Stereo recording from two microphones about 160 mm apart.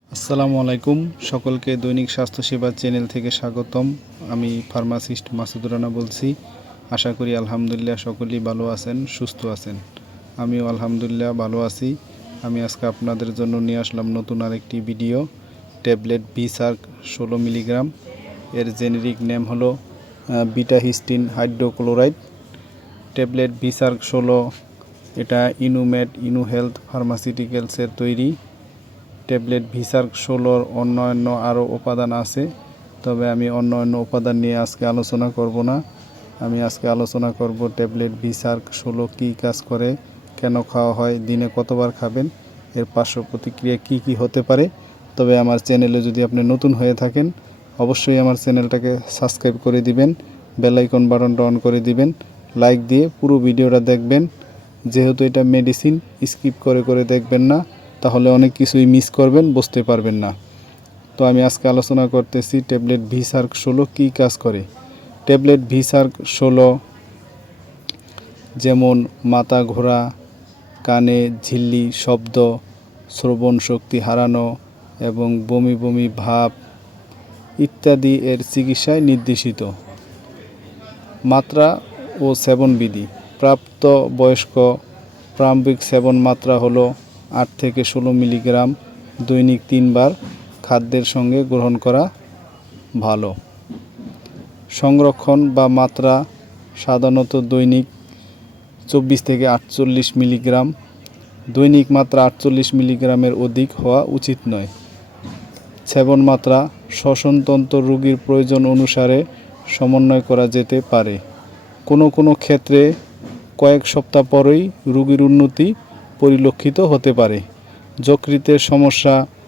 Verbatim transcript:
আসসালামু আলাইকুম, সকলকে দৈনিক স্বাস্থ্য সেবা চ্যানেল থেকে স্বাগতম। আমি ফার্মাসিস্ট মাসুদুর রানা বলছি। আশা করি আলহামদুলিল্লাহ সকলেই ভালো আছেন, সুস্থ আছেন। আমিও আলহামদুলিল্লাহ ভালো আছি। আমি আজকে আপনাদের জন্য নিয়ে আসলাম নতুন আরেকটি ভিডিও। ট্যাবলেট ভিসার্ক ষোলো মিলিগ্রাম, এর জেনেরিক নেম হলো বিটাহিস্টিন হাইড্রোক্লোরাইড। ট্যাবলেট ভিসার্ক ষোলো এটা ইনুমেড ইনু হেলথ ফার্মাসিউটিক্যালসের তৈরি। ট্যাবলেট ভিসার্ক ষোলোর অন্যান্য আরও উপাদান আছে, তবে আমি অন্য অন্য উপাদান নিয়ে আজকে আলোচনা করব না। আমি আজকে আলোচনা করব ট্যাবলেট ভিসার্ক ষোলো কী কাজ করে, কেন খাওয়া হয়, দিনে কতবার খাবেন, এর পার্শ্ব প্রতিক্রিয়া কী কী হতে পারে। তবে আমার চ্যানেলে যদি আপনি নতুন হয়ে থাকেন, অবশ্যই আমার চ্যানেলটাকে সাবস্ক্রাইব করে দিবেন, বেল আইকন বাটনটা অন করে দিবেন, লাইক দিয়ে পুরো ভিডিওটা দেখবেন। যেহেতু এটা মেডিসিন, স্কিপ করে করে দেখবেন না, তাহলে অনেক কিছুই মিস করবেন, বুঝতে পারবেন না। তো আমি আজকে আলোচনা করতেছি ট্যাবলেট ভিসার্ক ষোলো কী কাজ করে। ট্যাবলেট ভিসার্ক ষোলো যেমন মাথা ঘোরা, কানে ঝিল্লি শব্দ, শ্রবণ শক্তি হারানো এবং বমি বমি ভাব ইত্যাদি এর চিকিৎসায় নির্দেশিত। মাত্রা ও সেবনবিধি। প্রাপ্ত বয়স্ক প্রারম্ভিক সেবন মাত্রা হলো আট থেকে ষোলো মিলিগ্রাম, দৈনিক তিনবার খাদ্যের সঙ্গে গ্রহণ করা ভালো। সংরক্ষণ বা মাত্রা সাধারণত দৈনিক চব্বিশ থেকে আটচল্লিশ মিলিগ্রাম। দৈনিক মাত্রা আটচল্লিশ মিলিগ্রামের অধিক হওয়া উচিত নয়। সেবন মাত্রা শ্বসনতন্ত্র রোগীর প্রয়োজন অনুসারে সমন্বয় করা যেতে পারে। কোনো কোনো ক্ষেত্রে কয়েক সপ্তাহ পরেই রোগীর উন্নতি পরিলক্ষিত হতে পারে। যকৃতের সমস্যা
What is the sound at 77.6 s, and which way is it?
Speech, 30° left (ahead or behind).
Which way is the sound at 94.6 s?
30° left (ahead or behind).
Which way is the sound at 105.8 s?
30° left (ahead or behind).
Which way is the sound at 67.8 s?
30° left (ahead or behind).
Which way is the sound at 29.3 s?
10° left (ahead or behind).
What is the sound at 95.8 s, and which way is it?
Speech, 25° left (ahead or behind).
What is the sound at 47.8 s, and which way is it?
Speech, 25° left (ahead or behind).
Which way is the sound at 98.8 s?
30° left (ahead or behind).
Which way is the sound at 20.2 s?
20° left (ahead or behind).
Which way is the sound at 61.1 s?
30° left (ahead or behind).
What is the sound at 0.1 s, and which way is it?
Speech, centre (ahead or behind).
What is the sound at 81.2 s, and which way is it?
A man's voice, 30° left (ahead or behind).